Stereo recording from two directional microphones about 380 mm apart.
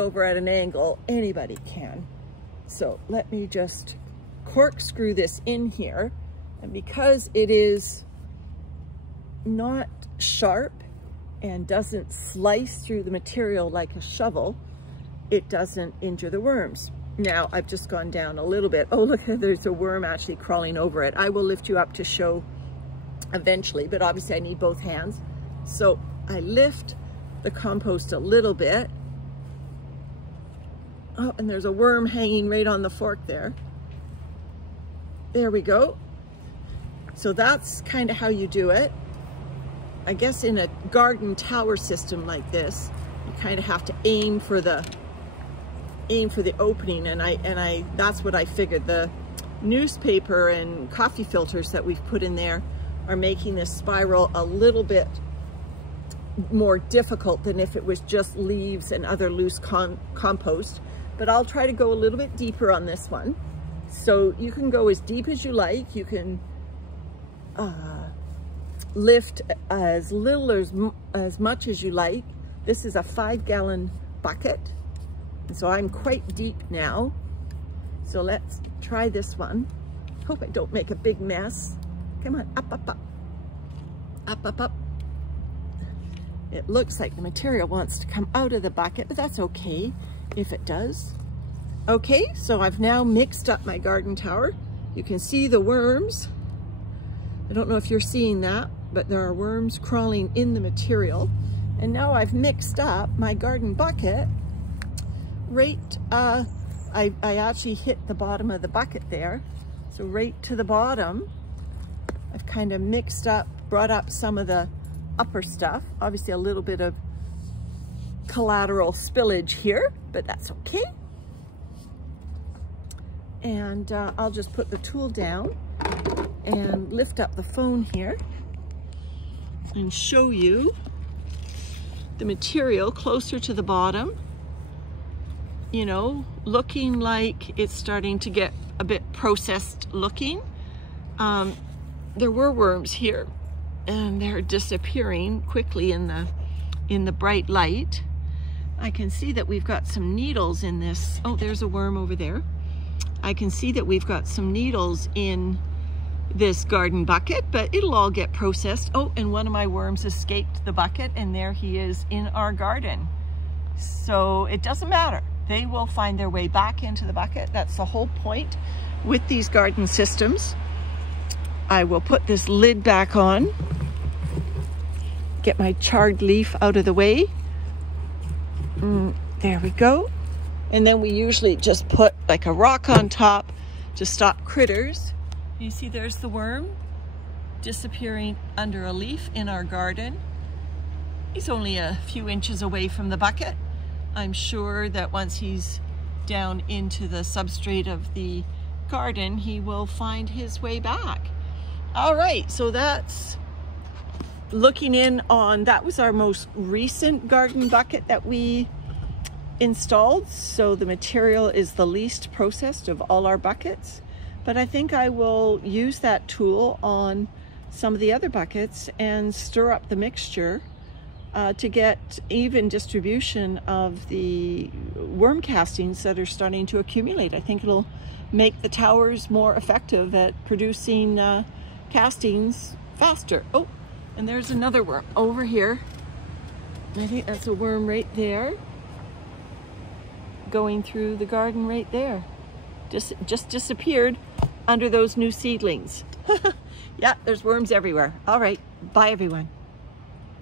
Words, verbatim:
over at an angle, anybody can. So let me just corkscrew this in here. And because it is not sharp and doesn't slice through the material like a shovel, it doesn't injure the worms. Now I've just gone down a little bit. Oh, look, there's a worm actually crawling over it. I will lift you up to show eventually, but obviously I need both hands. So I lift the compost a little bit. Oh, and there's a worm hanging right on the fork there. There we go. So that's kind of how you do it. I guess in a garden tower system like this, you kind of have to aim for the aim for the opening, and I and I that's what I figured. The newspaper and coffee filters that we've put in there are making this spiral a little bit more difficult than if it was just leaves and other loose con compost. But I'll try to go a little bit deeper on this one. So you can go as deep as you like. You can uh, lift as little or as, as much as you like. This is a five gallon bucket. And so I'm quite deep now. So let's try this one. Hope I don't make a big mess. Come on, up, up, up. Up, up, up. It looks like the material wants to come out of the bucket, but that's okay if it does. Okay, so I've now mixed up my garden tower. You can see the worms. I don't know if you're seeing that, but there are worms crawling in the material. And now I've mixed up my garden bucket. Right, uh, I, I actually hit the bottom of the bucket there. So right to the bottom, I've kind of mixed up, brought up some of the upper stuff. Obviously a little bit of collateral spillage here, but that's okay. And uh, I'll just put the tool down and lift up the phone here and show you the material closer to the bottom, you know, looking like it's starting to get a bit processed looking. Um, there were worms here and they're disappearing quickly in the in the bright light. I can see that we've got some needles in this. Oh, there's a worm over there. I can see that we've got some needles in this garden bucket, but it'll all get processed. Oh, and one of my worms escaped the bucket, and there he is in our garden. So it doesn't matter. They will find their way back into the bucket. That's the whole point with these garden systems. I will put this lid back on, get my charred leaf out of the way. Mm, there we go. And then we usually just put like a rock on top to stop critters. You see there's the worm disappearing under a leaf in our garden. He's only a few inches away from the bucket. I'm sure that once he's down into the substrate of the garden, he will find his way back. All right, so that's looking in on, that was our most recent garden bucket that we installed. So the material is the least processed of all our buckets. But I think I will use that tool on some of the other buckets and stir up the mixture uh, to get even distribution of the worm castings that are starting to accumulate. I think it'll make the towers more effective at producing uh, castings faster. Oh, and there's another worm over here. I think that's a worm right there, going through the garden right there. Just, just disappeared under those new seedlings. Yeah, there's worms everywhere. All right, bye everyone.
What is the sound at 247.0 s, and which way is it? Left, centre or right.
Speech, centre.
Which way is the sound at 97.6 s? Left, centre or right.
Centre.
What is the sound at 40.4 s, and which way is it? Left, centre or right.
Speech, centre.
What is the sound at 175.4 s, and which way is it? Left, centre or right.
Speech, centre.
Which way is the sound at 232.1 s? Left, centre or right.
Right.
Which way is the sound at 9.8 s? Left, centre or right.
Centre.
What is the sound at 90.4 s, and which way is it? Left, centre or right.
Speech, centre.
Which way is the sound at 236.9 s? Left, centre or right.
Centre.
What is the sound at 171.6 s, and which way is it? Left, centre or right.
Speech, centre.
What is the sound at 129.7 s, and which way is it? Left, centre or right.
Speech, centre.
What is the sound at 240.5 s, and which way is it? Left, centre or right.
Speech, centre.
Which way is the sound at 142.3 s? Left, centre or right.
Left.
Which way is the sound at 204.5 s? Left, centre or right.
Centre.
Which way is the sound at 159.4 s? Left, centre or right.
Centre.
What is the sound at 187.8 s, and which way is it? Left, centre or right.
Speech, centre.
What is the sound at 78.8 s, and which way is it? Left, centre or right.
Speech, centre.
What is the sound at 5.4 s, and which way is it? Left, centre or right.
Speech, left.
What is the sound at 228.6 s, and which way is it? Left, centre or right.
Speech, centre.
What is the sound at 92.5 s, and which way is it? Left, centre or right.
Speech, centre.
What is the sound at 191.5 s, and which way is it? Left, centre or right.
Speech, centre.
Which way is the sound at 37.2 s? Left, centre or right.
Centre.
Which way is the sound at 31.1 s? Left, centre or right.
Centre.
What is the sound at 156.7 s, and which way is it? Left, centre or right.
Speech, centre.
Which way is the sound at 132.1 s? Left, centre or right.
Centre.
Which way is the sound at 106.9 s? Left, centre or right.
Centre.